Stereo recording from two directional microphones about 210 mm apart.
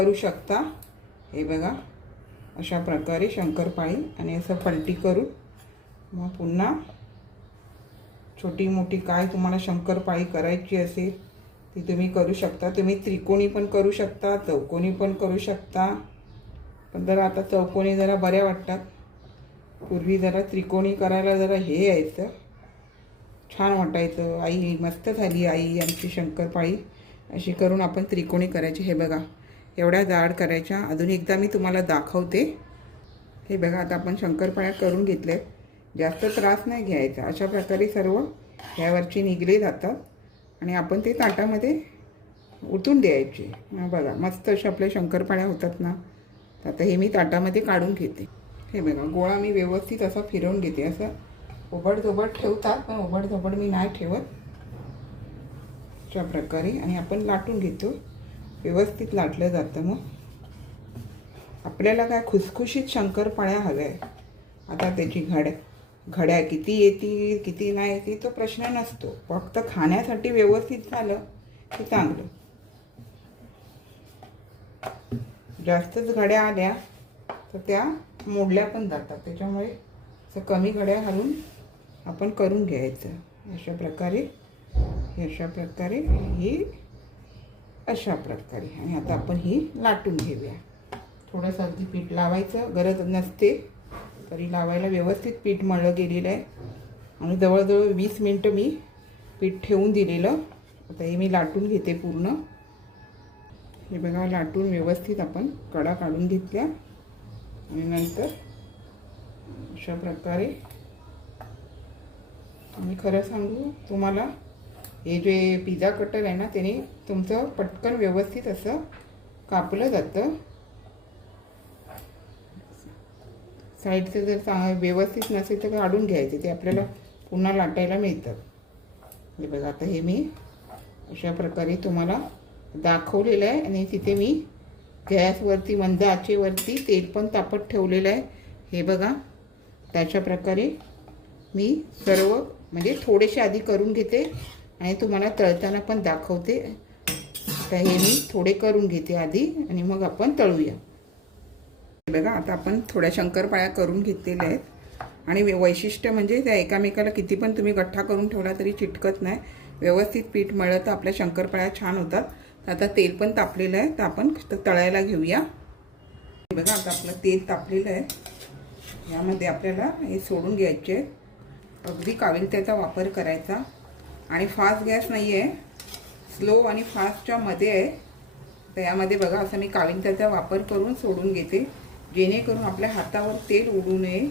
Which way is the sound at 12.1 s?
30° left (ahead or behind).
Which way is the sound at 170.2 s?
50° left (ahead or behind).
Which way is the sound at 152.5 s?
50° right (ahead or behind).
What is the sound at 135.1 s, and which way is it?
Speech, 45° left (ahead or behind).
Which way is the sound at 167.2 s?
55° left (ahead or behind).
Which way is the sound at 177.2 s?
55° left (ahead or behind).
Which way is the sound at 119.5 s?
40° left (ahead or behind).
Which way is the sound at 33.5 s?
55° left (ahead or behind).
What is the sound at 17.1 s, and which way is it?
Speech, 35° left (ahead or behind).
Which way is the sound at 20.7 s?
35° left (ahead or behind).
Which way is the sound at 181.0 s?
65° left (ahead or behind).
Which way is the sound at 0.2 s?
35° left (ahead or behind).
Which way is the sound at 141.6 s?
50° left (ahead or behind).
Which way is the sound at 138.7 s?
45° left (ahead or behind).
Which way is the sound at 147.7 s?
50° left (ahead or behind).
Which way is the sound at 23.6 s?
40° left (ahead or behind).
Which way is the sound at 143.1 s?
45° left (ahead or behind).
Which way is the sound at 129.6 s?
40° left (ahead or behind).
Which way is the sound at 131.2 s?
40° left (ahead or behind).